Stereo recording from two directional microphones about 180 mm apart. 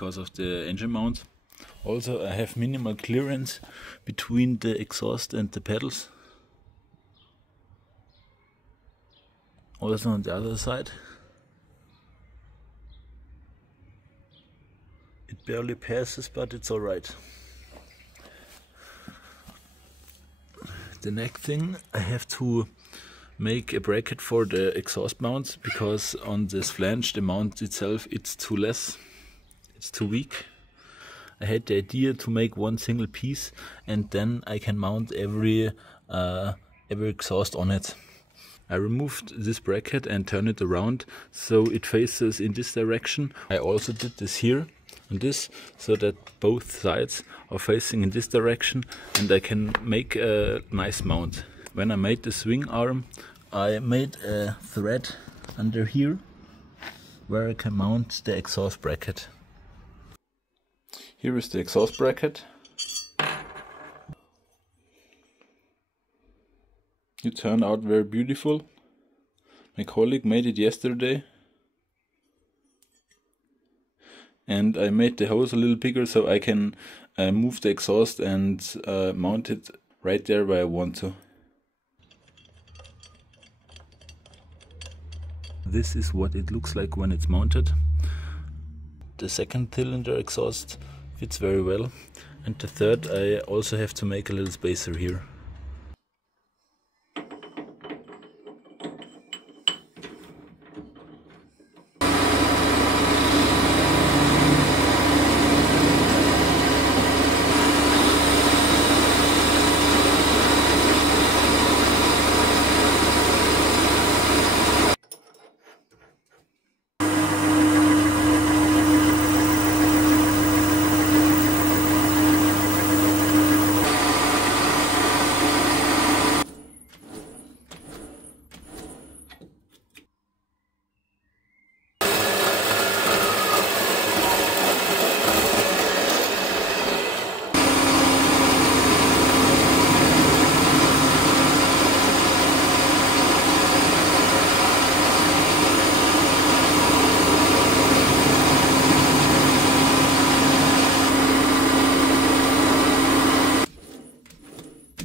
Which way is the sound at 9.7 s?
5° right (ahead or behind).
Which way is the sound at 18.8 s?
10° right (ahead or behind).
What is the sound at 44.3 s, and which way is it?
Speech, centre (ahead or behind).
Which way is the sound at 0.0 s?
Centre (ahead or behind).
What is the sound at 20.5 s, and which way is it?
Speech, 15° right (ahead or behind).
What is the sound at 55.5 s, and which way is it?
Speech, 10° right (ahead or behind).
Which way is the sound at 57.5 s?
15° right (ahead or behind).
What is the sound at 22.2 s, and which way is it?
Speech, 15° right (ahead or behind).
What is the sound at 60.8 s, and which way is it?
Speech, centre (ahead or behind).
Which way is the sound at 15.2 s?
10° right (ahead or behind).